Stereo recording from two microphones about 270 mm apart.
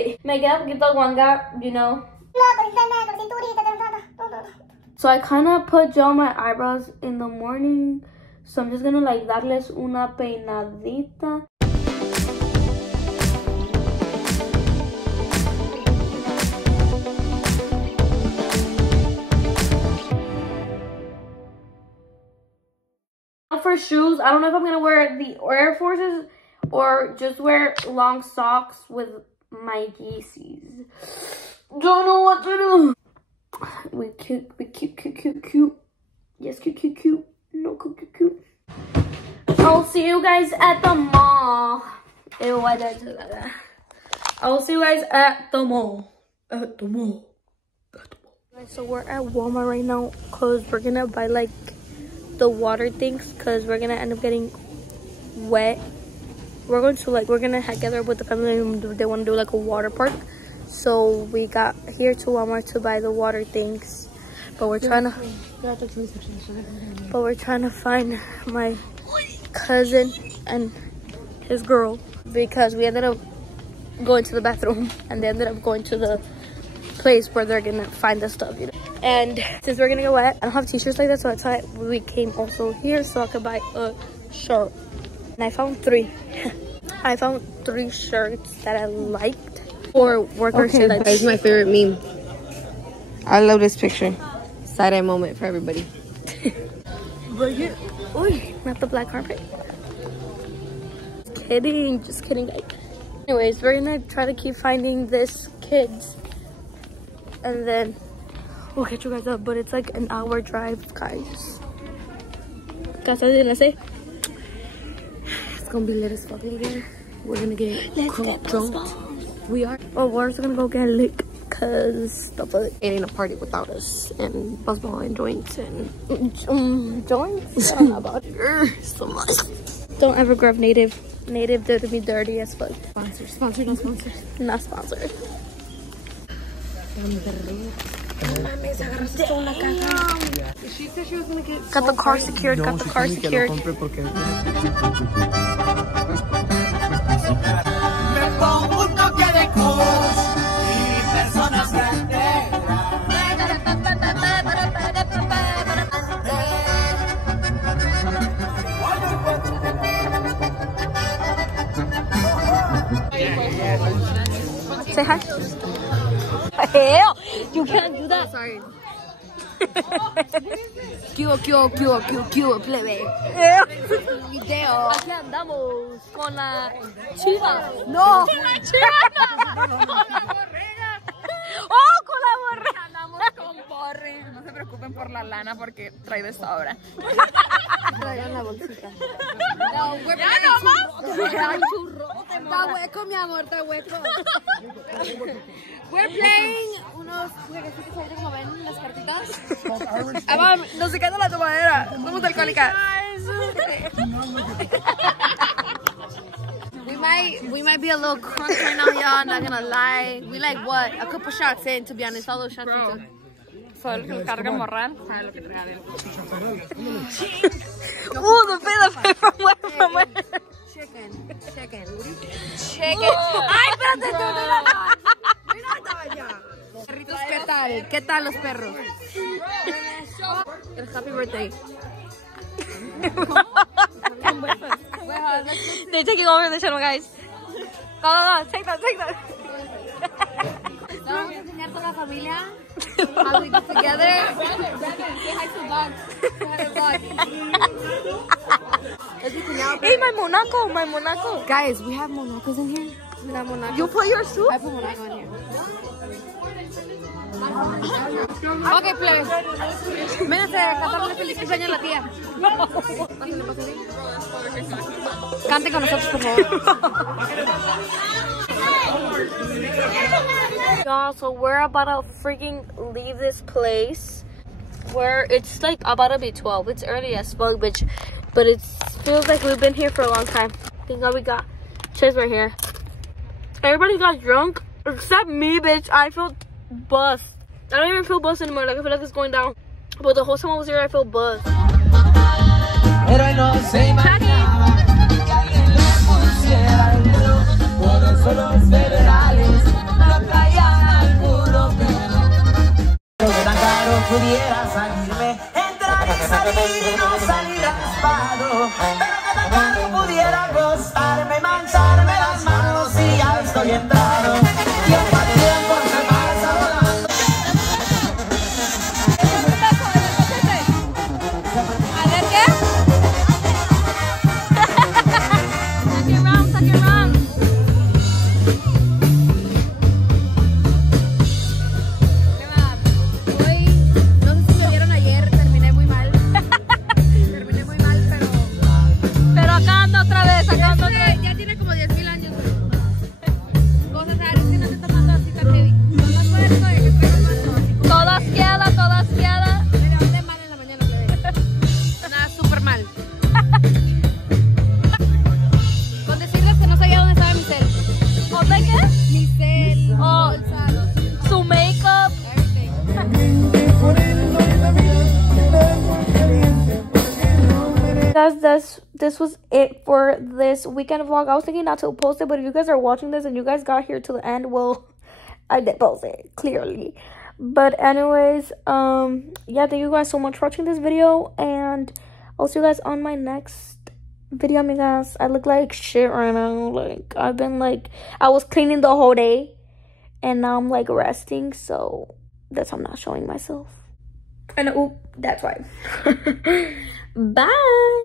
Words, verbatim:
May ganap gito wanga, you know. So I kind of put gel on my eyebrows in the morning. So I'm just gonna like darles una peinadita. For shoes, I don't know if I'm gonna wear the Air Forces or just wear long socks with my Yeezys. Don't know what to do. We cute, we cute, cute, cute, cute. Yes, cute, cute, cute. No, cute, cute, cute. I'll see you guys at the mall. Ew, why did I do that? I'll see you guys at the mall. At the mall. At the mall. So we're at Walmart right now because we're gonna buy like the water things because we're gonna end up getting wet. We're going to like we're gonna head together with the family and they want to do like a water park. So we got here to Walmart to buy the water things, but we're trying to but we're trying to find my cousin and his girl because we ended up going to the bathroom and they ended up going to the place where they're gonna find the stuff, you know. And since we're gonna get wet, I don't have t-shirts like that, so that's why we came also here so I could buy a shirt. And I found three. I found three shirts that I liked for worker okay, shit. Like that's my favorite meme. I love this picture. Side-eye moment for everybody. But yeah, oy, not the black carpet. Just kidding, just kidding, guys. Anyways, we're gonna try to keep finding this kids, and then we'll catch you guys up. But it's like an hour drive, guys. That's what I was gonna say. It's gonna be lit as fuck again. We're gonna get drunk. We are. Oh, we're also gonna go get lit because the fuck. It ain't a party without us and buzzball and joints and um, joints. I don't know about it. So much. Don't ever grab native. Native did to be dirty as fuck. Sponsored, sponsored, not sponsored. Not sponsored. She said she was gonna get. Got the car secured. Got the car secured. Say hi. Hell, you can't do that. Sorry. Q, Q, Q, Q, Q, plebe. Video. Aquí andamos con la chiva. No. Con la chiva. No. Con la borrega. Oh, con la borrega. Andamos con borre. No se preocupen por la lana porque trae de sobra. Traigan la bolsita. No, ya no más. Está hueco, mi amor, está hueco. We're playing unos jueguecitos ahorita como ven las cartitas. Ah, no se queda la tomadera. Somos alcohólicas. We might we might be a little crunk right now, y'all. Not gonna lie. We like what? A couple shots in, to be honest. All those shots into. Folk carga morral, ¿sabes lo que trae? Oh, the feather from where? From where? Chicken, chicken, chicken. ¡Ay, espérate! ¡Mira, estaba ya! Perritos, ¿qué tal? ¿Qué tal los perros? El happy birthday. They're taking over the channel, guys. No, no, no, take that, take that. Vamos a enseñar toda la familia. How we get together. Brandon, Brandon, say hi to Bob. Say hi to Bob. Hey, my Monaco, my Monaco. Guys, we have Monacos in here. We have Monaco. You put your soup? I put Monaco in here. Ok, plebes. Vénganse a cantarle feliz cumpleaños a la tía. No. Pásale, pásale. Cante con nosotros, por favor. Y'all, so we're about to freaking leave this place. Where it's like about to be twelve. It's early as fuck, bitch. But it feels like we've been here for a long time. Thank God we got chairs right here. Everybody got drunk except me, bitch. I felt buzzed. I don't even feel buzzed anymore. Like I feel like it's going down. But the whole time I was here, I felt buzzed. Guys, this this was it for this weekend vlog. I was thinking not to post it, but if you guys are watching this and you guys got here to the end, well, I did post it clearly. But anyways, um yeah, thank you guys so much for watching this video, and I'll see you guys on my next video, amigas. I look like shit right now. Like I've been like I was cleaning the whole day and now I'm like resting, so that's why I'm not showing myself. And oop, that's why. Bye.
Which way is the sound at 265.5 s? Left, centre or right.
Centre.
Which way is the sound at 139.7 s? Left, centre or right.
Centre.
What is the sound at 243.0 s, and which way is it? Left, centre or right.
Speech, left.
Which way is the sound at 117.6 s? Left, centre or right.
Left.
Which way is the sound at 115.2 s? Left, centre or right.
Centre.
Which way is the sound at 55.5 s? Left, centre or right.
Centre.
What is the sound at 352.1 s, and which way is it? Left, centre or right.
Music, left.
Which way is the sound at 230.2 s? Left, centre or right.
Centre.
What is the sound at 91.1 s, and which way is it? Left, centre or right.
Speech, left.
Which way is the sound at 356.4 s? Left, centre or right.
Left.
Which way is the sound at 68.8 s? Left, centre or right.
Left.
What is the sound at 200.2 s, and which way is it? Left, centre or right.
Speech, left.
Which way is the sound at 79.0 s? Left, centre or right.
Centre.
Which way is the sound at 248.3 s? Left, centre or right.
Centre.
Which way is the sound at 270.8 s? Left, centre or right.
Centre.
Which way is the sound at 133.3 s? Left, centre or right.
Right.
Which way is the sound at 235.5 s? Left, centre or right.
Centre.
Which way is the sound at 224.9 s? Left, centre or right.
Left.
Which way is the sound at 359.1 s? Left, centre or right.
Left.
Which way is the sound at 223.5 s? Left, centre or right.
Centre.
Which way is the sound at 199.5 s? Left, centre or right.
Centre.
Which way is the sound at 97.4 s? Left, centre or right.
Centre.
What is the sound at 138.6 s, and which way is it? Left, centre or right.
Speech, centre.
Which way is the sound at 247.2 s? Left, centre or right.
Centre.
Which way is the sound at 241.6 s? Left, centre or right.
Centre.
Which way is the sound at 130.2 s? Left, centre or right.
Left.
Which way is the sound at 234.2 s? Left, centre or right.
Centre.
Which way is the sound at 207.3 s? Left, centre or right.
Left.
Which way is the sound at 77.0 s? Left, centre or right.
Centre.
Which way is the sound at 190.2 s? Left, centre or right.
Left.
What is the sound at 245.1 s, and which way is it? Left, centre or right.
Speech, left.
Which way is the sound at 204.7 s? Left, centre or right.
Centre.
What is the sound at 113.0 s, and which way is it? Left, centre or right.
A woman's voice, left.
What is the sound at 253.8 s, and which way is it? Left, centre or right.
A woman's voice, centre.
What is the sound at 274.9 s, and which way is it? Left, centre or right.
Speech, centre.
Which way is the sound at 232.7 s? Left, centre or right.
Centre.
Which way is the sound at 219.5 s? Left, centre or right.
Left.